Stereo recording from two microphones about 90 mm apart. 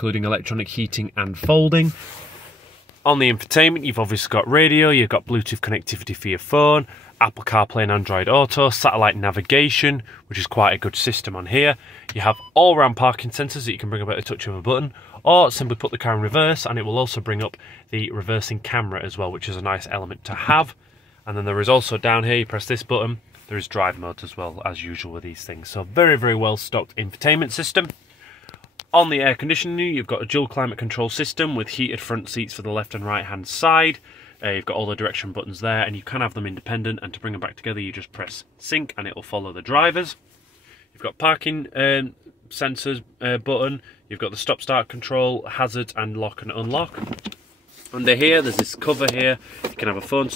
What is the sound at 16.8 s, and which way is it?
Speech, 10° left (ahead or behind).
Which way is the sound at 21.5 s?
Centre (ahead or behind).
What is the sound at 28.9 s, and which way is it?
Speech, 10° left (ahead or behind).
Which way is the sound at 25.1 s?
35° left (ahead or behind).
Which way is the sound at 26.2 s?
50° left (ahead or behind).